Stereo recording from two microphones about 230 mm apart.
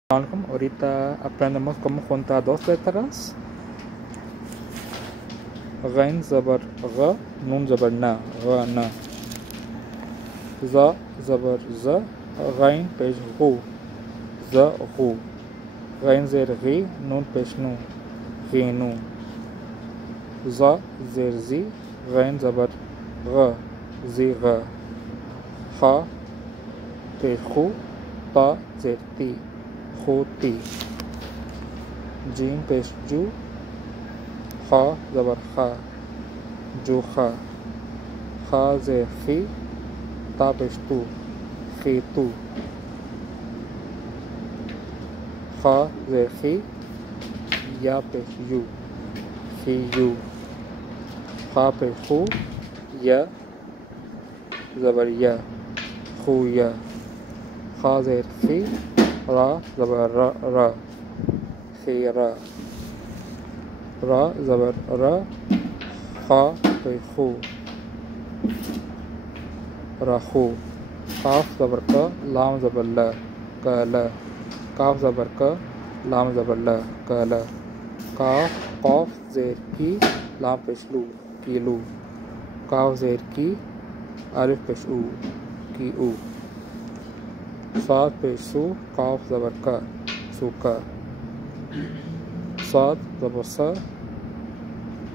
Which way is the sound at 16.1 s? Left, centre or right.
Right.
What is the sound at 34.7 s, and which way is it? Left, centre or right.
Speech, centre.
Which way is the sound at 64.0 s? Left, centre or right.
Centre.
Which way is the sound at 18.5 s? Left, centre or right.
Right.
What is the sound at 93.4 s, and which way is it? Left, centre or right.
Speech, centre.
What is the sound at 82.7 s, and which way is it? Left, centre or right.
Speech, centre.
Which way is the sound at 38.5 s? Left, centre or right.
Centre.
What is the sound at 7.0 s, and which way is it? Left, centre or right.
Speech, right.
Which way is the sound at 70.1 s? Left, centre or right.
Centre.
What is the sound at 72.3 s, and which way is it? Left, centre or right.
Speech, centre.